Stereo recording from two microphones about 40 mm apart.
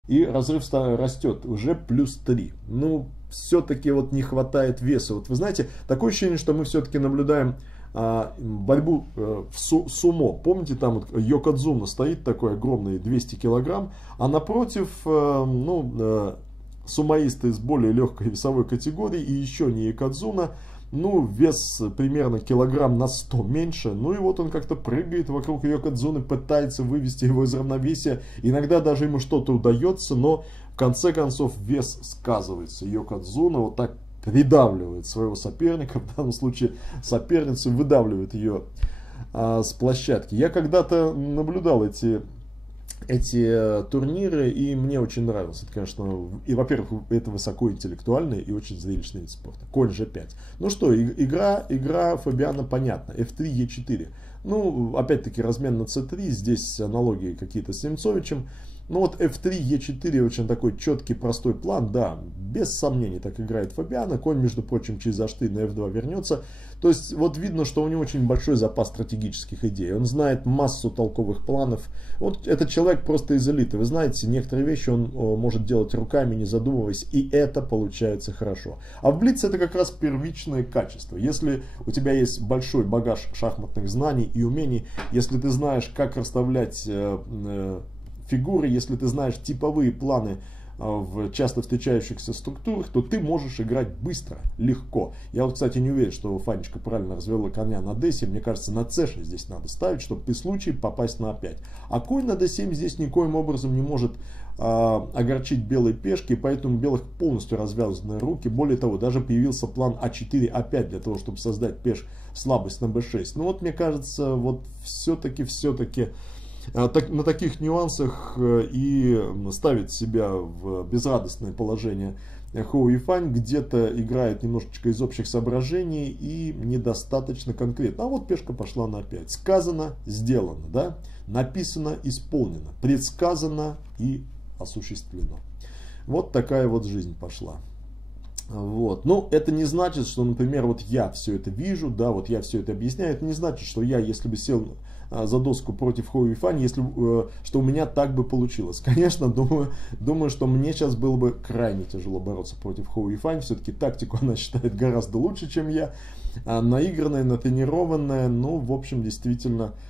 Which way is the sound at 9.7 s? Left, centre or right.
Left.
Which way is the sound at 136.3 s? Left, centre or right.
Left.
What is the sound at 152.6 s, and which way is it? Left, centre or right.
Speech, centre.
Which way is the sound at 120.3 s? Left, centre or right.
Centre.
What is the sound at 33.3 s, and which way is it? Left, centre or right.
Speech, left.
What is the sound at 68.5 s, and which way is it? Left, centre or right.
Speech, left.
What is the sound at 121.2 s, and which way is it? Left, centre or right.
Speech, left.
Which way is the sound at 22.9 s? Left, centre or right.
Left.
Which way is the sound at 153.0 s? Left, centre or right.
Left.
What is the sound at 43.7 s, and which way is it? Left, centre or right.
Speech, left.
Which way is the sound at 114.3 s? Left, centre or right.
Left.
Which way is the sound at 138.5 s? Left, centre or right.
Left.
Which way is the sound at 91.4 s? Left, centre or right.
Left.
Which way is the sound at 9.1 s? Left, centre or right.
Centre.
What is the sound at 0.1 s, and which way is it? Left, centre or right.
Speech, centre.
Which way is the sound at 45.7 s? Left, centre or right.
Left.